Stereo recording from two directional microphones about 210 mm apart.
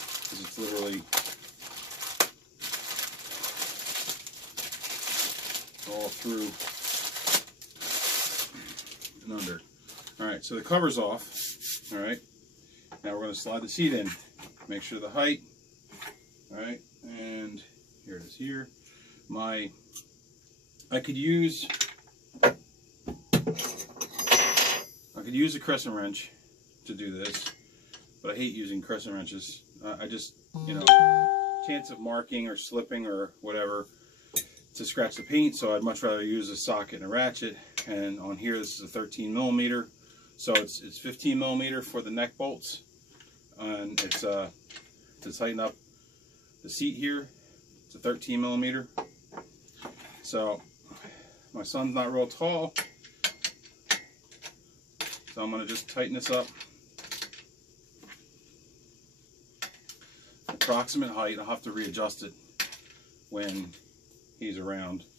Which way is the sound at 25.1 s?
20° right (ahead or behind).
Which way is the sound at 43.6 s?
15° right (ahead or behind).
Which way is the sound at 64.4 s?
10° right (ahead or behind).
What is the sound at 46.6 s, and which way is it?
Speech, 10° right (ahead or behind).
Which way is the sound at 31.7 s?
15° right (ahead or behind).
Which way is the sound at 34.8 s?
15° right (ahead or behind).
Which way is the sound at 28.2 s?
20° right (ahead or behind).